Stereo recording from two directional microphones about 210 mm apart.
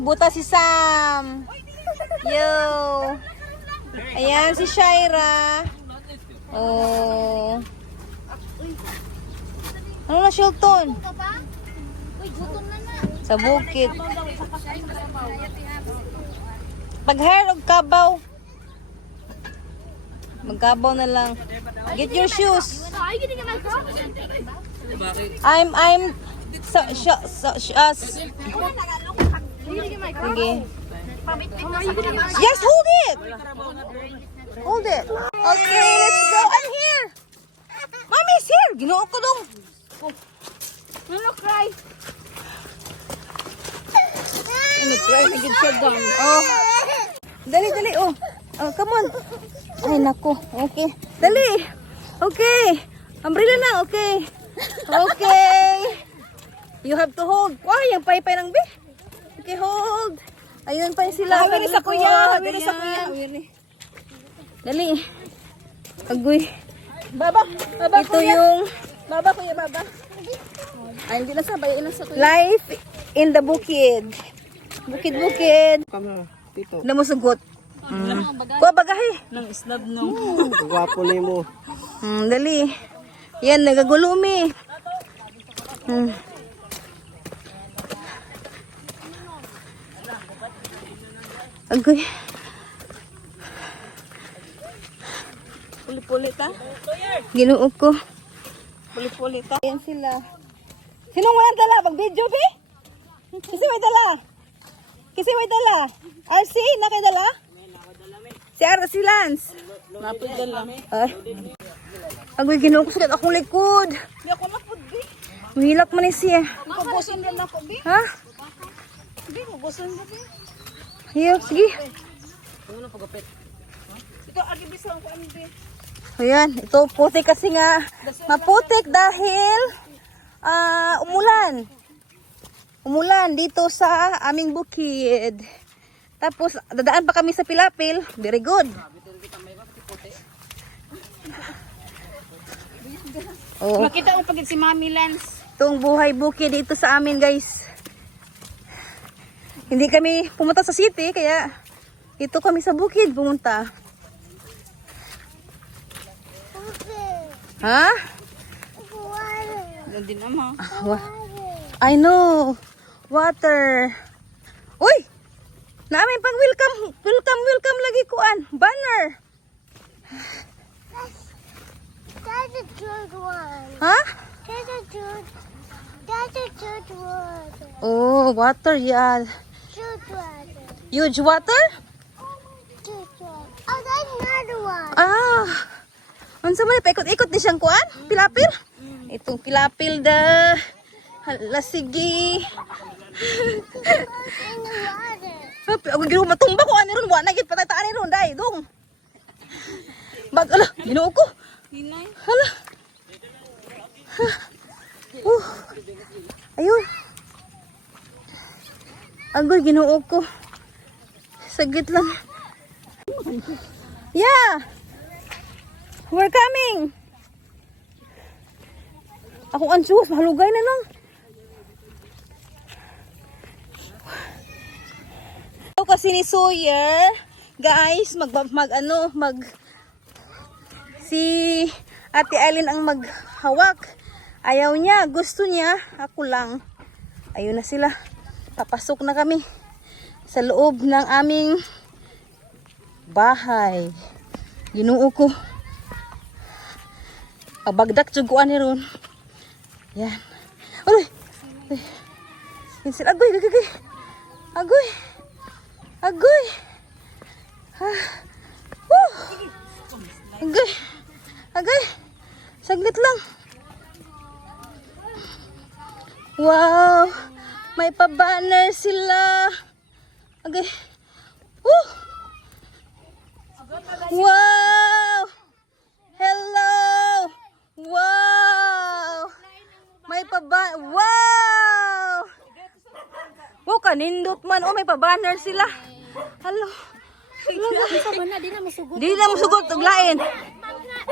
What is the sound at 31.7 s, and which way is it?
Speech, 20° left (ahead or behind).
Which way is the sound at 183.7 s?
20° left (ahead or behind).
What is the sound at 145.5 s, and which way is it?
Speech, 5° left (ahead or behind).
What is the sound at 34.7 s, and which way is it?
Speech, 15° left (ahead or behind).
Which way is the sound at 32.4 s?
30° left (ahead or behind).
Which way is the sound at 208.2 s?
15° left (ahead or behind).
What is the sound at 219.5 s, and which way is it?
Speech, 5° right (ahead or behind).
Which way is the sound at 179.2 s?
20° left (ahead or behind).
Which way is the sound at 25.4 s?
20° left (ahead or behind).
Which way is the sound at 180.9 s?
15° left (ahead or behind).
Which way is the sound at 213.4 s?
20° right (ahead or behind).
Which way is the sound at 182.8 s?
20° left (ahead or behind).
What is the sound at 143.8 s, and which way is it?
Speech, 30° right (ahead or behind).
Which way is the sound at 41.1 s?
45° left (ahead or behind).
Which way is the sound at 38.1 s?
40° left (ahead or behind).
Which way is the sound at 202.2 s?
20° left (ahead or behind).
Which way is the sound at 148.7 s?
10° left (ahead or behind).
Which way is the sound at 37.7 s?
55° left (ahead or behind).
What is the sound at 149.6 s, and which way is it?
Speech, 10° left (ahead or behind).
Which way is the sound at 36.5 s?
25° left (ahead or behind).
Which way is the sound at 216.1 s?
10° right (ahead or behind).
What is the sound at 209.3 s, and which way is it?
Speech, 10° left (ahead or behind).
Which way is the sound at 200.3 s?
25° left (ahead or behind).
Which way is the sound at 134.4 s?
15° left (ahead or behind).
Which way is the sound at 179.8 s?
Centre (ahead or behind).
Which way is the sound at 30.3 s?
30° left (ahead or behind).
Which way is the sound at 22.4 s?
40° left (ahead or behind).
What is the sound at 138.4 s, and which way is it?
Speech, 15° left (ahead or behind).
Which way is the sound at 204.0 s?
20° left (ahead or behind).